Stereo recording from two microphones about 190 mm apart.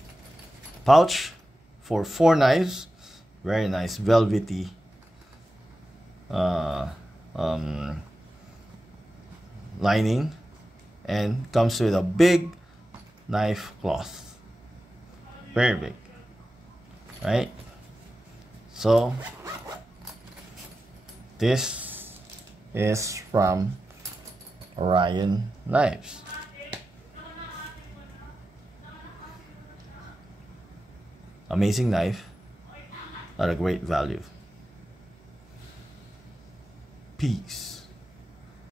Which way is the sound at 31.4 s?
Centre (ahead or behind).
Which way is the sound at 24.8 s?
25° right (ahead or behind).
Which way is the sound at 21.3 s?
Centre (ahead or behind).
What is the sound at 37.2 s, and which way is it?
Speech, centre (ahead or behind).